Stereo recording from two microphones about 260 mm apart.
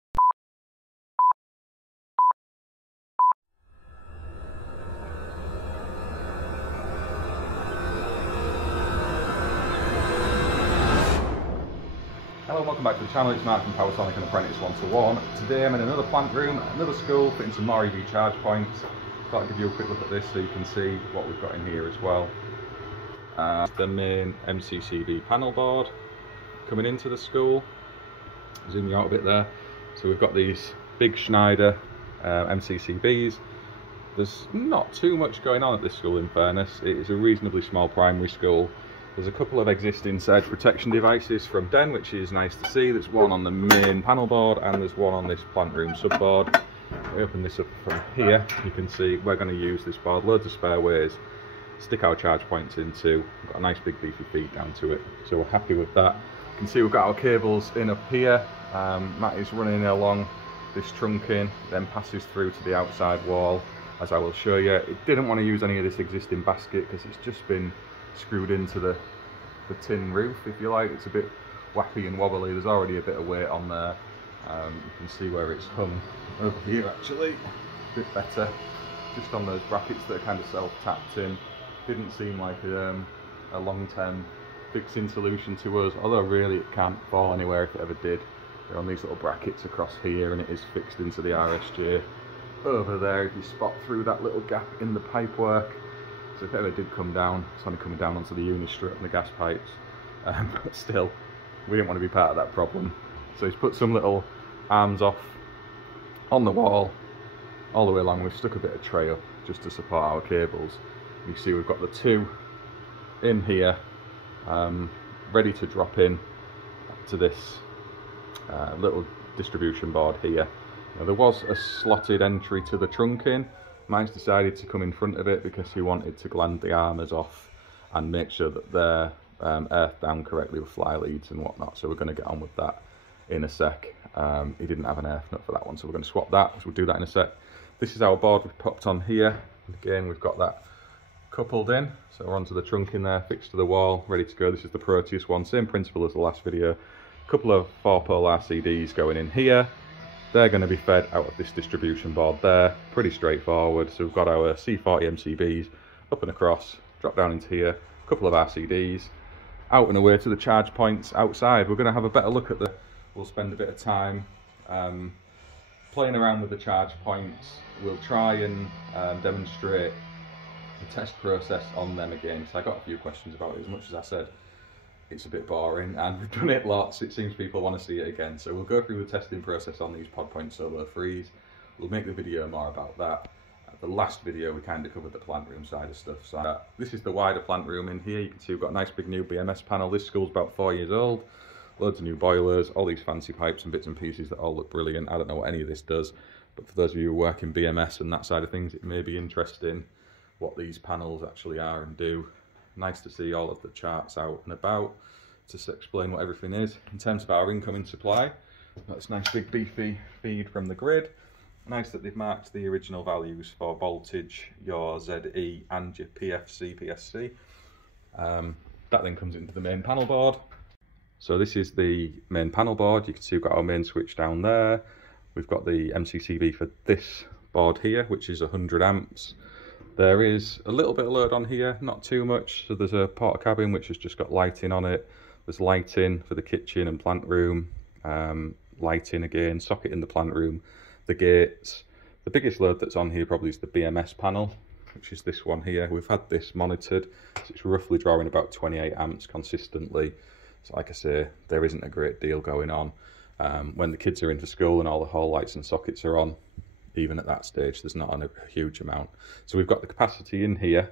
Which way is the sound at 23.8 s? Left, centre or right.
Right.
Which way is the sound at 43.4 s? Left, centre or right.
Centre.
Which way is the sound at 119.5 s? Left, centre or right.
Centre.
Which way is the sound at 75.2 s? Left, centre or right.
Centre.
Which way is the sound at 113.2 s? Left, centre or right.
Centre.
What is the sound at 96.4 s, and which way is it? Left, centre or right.
Speech, centre.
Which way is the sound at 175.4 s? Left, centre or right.
Centre.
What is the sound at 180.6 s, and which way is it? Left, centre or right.
Speech, right.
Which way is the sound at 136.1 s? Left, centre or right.
Centre.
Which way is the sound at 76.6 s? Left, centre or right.
Right.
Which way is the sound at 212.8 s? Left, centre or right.
Centre.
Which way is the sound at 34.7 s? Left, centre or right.
Centre.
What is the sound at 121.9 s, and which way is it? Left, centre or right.
Speech, centre.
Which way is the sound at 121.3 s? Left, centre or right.
Right.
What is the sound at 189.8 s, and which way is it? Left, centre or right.
Speech, centre.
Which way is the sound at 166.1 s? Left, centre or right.
Right.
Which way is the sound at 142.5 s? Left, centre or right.
Centre.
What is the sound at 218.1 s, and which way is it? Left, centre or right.
Speech, right.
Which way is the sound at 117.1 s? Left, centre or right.
Centre.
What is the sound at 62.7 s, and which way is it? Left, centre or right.
Speech, centre.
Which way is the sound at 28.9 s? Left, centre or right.
Right.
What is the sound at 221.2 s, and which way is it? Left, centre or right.
Speech, centre.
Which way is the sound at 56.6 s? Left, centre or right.
Centre.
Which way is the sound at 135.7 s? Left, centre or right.
Right.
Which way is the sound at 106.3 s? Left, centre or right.
Centre.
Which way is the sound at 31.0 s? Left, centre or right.
Right.